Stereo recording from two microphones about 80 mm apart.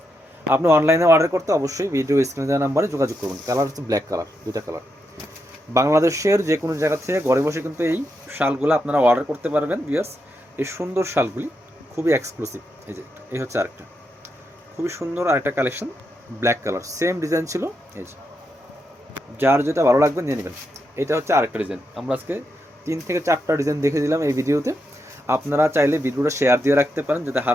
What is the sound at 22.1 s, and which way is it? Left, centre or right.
Speech, right.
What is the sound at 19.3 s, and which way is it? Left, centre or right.
Speech, right.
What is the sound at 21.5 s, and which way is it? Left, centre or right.
Speech, centre.